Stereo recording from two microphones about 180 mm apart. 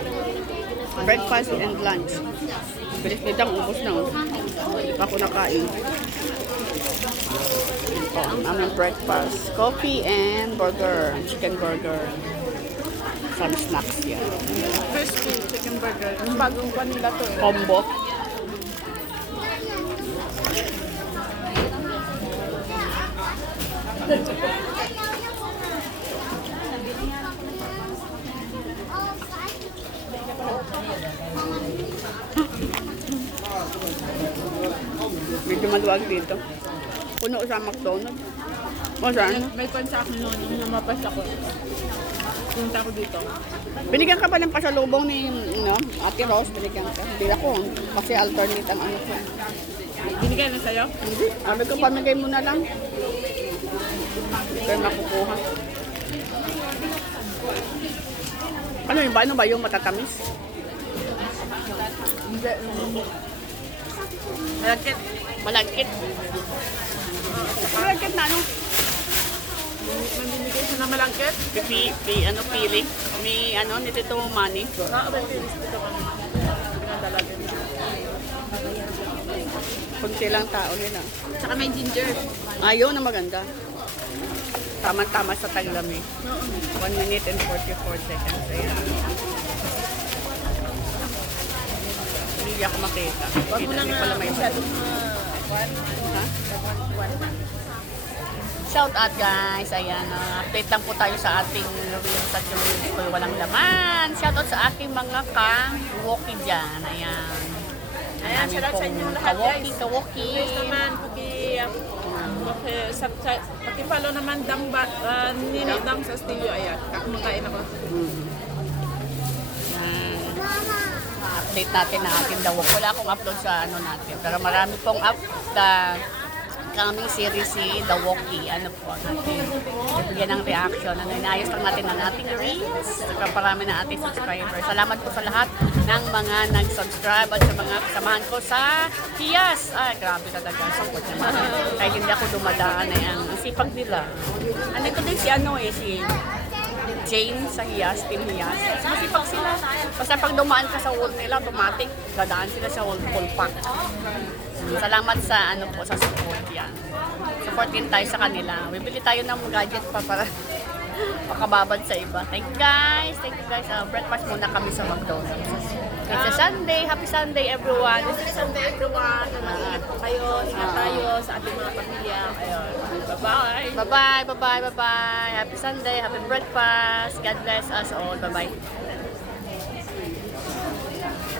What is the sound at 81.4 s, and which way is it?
Speech, centre (ahead or behind).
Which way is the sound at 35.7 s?
15° left (ahead or behind).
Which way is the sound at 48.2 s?
40° left (ahead or behind).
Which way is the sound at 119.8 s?
30° left (ahead or behind).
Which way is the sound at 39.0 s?
10° left (ahead or behind).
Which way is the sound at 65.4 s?
5° left (ahead or behind).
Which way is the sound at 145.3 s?
5° left (ahead or behind).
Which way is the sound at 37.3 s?
10° left (ahead or behind).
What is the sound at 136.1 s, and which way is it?
Speech, 5° left (ahead or behind).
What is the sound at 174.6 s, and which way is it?
A woman's voice, 10° left (ahead or behind).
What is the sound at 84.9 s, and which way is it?
Speech, 10° left (ahead or behind).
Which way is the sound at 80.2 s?
15° left (ahead or behind).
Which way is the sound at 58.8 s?
15° left (ahead or behind).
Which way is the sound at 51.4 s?
20° left (ahead or behind).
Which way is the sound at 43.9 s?
15° left (ahead or behind).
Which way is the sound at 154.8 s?
5° left (ahead or behind).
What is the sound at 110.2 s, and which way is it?
Speech, centre (ahead or behind).